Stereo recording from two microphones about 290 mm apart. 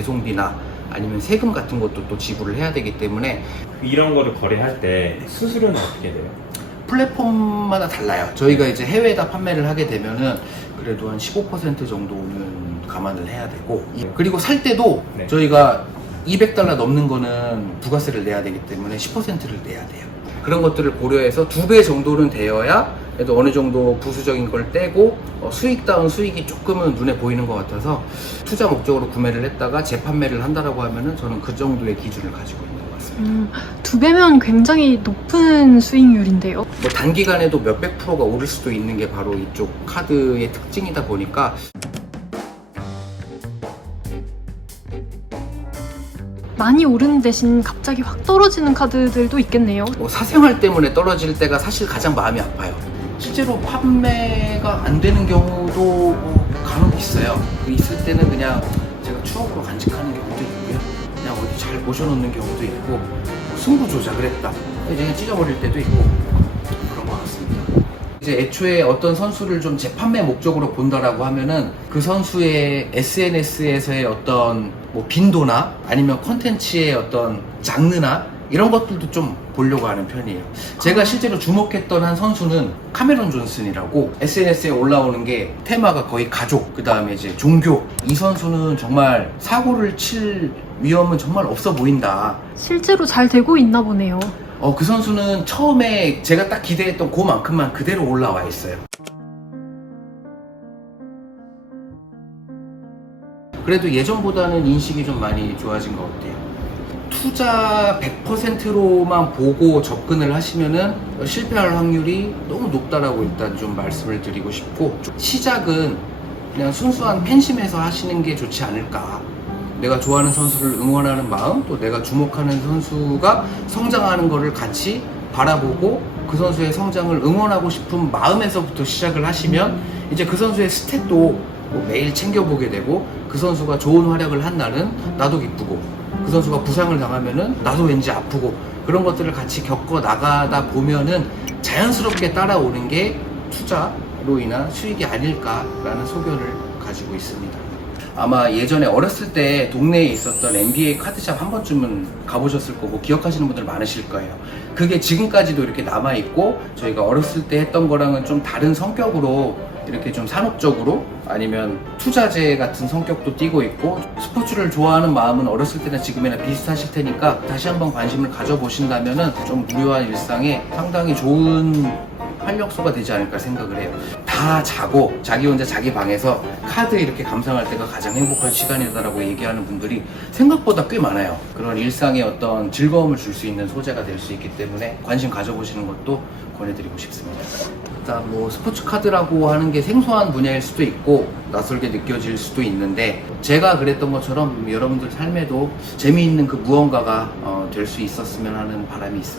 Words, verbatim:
배송비나 아니면 세금 같은 것도 또 지불을 해야 되기 때문에 이런 거를 거래할 때 수수료는 어떻게 돼요? 플랫폼마다 달라요. 저희가 이제 해외에다 판매를 하게 되면은 그래도 한 십오 퍼센트 정도는 감안을 해야 되고, 그리고 살 때도 네. 저희가 이백 달러 넘는 거는 부가세를 내야 되기 때문에 십 퍼센트를 내야 돼요. 그런 것들을 고려해서 두 배 정도는 되어야 그래도 어느 정도 부수적인 걸 떼고 어, 수익다운 수익이 조금은 눈에 보이는 것 같아서 투자 목적으로 구매를 했다가 재판매를 한다라고 하면은 저는 그 정도의 기준을 가지고 있는 것 같습니다. 음, 두 배면 굉장히 높은 수익률인데요. 뭐 단기간에도 몇백 프로가 오를 수도 있는 게 바로 이쪽 카드의 특징이다 보니까. 많이 오르는 대신 갑자기 확 떨어지는 카드들도 있겠네요. 뭐 사생활 때문에 떨어질 때가 사실 가장 마음이 아파요. 실제로 판매가 안 되는 경우도 간혹 있어요. 있을 때는 그냥 제가 추억으로 간직하는 경우도 있고요. 그냥 어디 잘 모셔놓는 경우도 있고, 뭐 승부 조작을 했다 이제 그냥 찢어버릴 때도 있고 그런 것 같습니다. 이제 애초에 어떤 선수를 좀 재판매 목적으로 본다라고 하면은 그 선수의 에스엔에스에서의 어떤 뭐 빈도나 아니면 콘텐츠의 어떤 장르나 이런 것들도 좀 보려고 하는 편이에요. 제가 실제로 주목했던 한 선수는 카메론 존슨이라고, 에스엔에스에 올라오는 게 테마가 거의 가족, 그 다음에 이제 종교. 이 선수는 정말 사고를 칠 위험은 정말 없어 보인다. 실제로 잘 되고 있나 보네요. 어, 그 선수는 처음에 제가 딱 기대했던 그만큼만 그대로 올라와 있어요. 그래도 예전보다는 인식이 좀 많이 좋아진 것 같아요. 투자 백 퍼센트로만 보고 접근을 하시면은 실패할 확률이 너무 높다라고 일단 좀 말씀을 드리고 싶고, 시작은 그냥 순수한 팬심에서 하시는 게 좋지 않을까. 내가 좋아하는 선수를 응원하는 마음, 또 내가 주목하는 선수가 성장하는 거를 같이 바라보고 그 선수의 성장을 응원하고 싶은 마음에서부터 시작을 하시면 이제 그 선수의 스탯도 뭐 매일 챙겨보게 되고, 그 선수가 좋은 활약을 한 날은 나도 기쁘고, 그 선수가 부상을 당하면은 나도 왠지 아프고, 그런 것들을 같이 겪어 나가다 보면은 자연스럽게 따라오는 게 투자로 인한 수익이 아닐까라는 소견을 가지고 있습니다. 아마 예전에 어렸을 때 동네에 있었던 엔비에이 카드샵 한 번쯤은 가보셨을 거고 기억하시는 분들 많으실 거예요. 그게 지금까지도 이렇게 남아있고, 저희가 어렸을 때 했던 거랑은 좀 다른 성격으로 이렇게 좀 산업적으로 아니면 투자재 같은 성격도 띠고 있고, 스포츠를 좋아하는 마음은 어렸을 때나 지금이나 비슷하실 테니까 다시 한번 관심을 가져보신다면은 좀 무료한 일상에 상당히 좋은 활력소가 되지 않을까 생각을 해요. 다 자고 자기 혼자 자기 방에서 카드 이렇게 감상할 때가 가장 행복한 시간이다라고 얘기하는 분들이 생각보다 꽤 많아요. 그런 일상에 어떤 즐거움을 줄 수 있는 소재가 될 수 있기 때문에 관심 가져보시는 것도 권해드리고 싶습니다. 일단 뭐 스포츠 카드라고 하는 게 생소한 분야일 수도 있고 낯설게 느껴질 수도 있는데, 제가 그랬던 것처럼 여러분들 삶에도 재미있는 그 무언가가 어, 될 수 있었으면 하는 바람이 있습니다.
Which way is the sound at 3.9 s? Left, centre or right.
Left.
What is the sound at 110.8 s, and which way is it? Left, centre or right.
Speech, centre.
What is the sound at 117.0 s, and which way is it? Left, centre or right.
Speech, centre.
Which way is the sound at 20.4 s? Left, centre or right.
Centre.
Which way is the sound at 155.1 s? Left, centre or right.
Centre.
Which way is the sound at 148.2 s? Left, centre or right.
Centre.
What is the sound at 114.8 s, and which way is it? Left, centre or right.
Speech, centre.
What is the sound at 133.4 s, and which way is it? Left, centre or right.
Speech, centre.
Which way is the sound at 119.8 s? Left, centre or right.
Centre.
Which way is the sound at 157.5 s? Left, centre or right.
Centre.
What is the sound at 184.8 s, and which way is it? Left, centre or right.
Speech, centre.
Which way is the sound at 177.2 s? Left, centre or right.
Centre.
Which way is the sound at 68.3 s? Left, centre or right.
Centre.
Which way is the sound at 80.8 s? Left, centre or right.
Centre.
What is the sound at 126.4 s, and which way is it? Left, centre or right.
Speech, centre.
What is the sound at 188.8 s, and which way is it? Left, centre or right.
Speech, centre.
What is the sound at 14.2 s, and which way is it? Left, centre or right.
Speech, centre.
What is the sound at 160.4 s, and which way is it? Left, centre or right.
Speech, centre.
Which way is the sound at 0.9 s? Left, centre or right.
Centre.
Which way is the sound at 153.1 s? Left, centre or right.
Centre.